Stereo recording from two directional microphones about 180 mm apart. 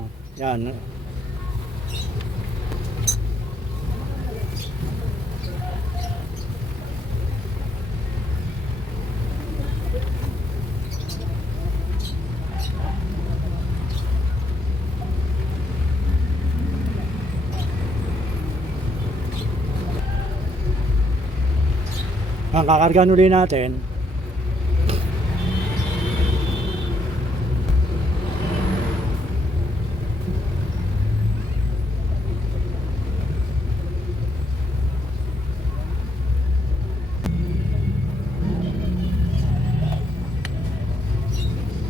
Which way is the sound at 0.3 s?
40° right (ahead or behind).